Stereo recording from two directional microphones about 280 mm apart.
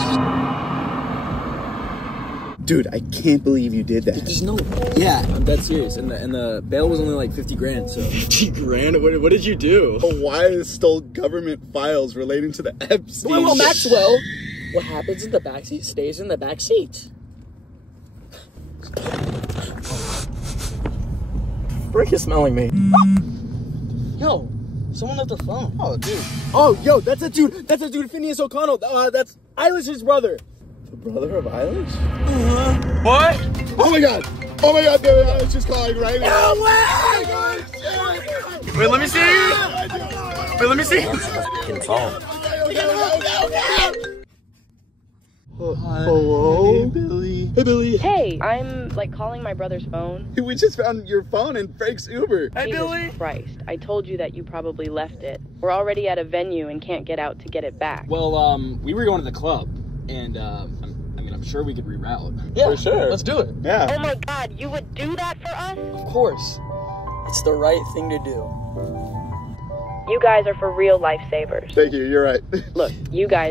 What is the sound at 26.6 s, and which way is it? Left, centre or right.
Speech, centre.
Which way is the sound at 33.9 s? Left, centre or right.
Centre.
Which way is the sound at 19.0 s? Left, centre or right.
Centre.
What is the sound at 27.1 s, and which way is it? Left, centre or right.
Speech, centre.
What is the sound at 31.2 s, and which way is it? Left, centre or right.
Speech, centre.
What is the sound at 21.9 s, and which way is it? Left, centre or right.
Speech, centre.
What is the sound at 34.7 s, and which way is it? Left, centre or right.
Speech, centre.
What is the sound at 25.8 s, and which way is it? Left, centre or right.
Speech, centre.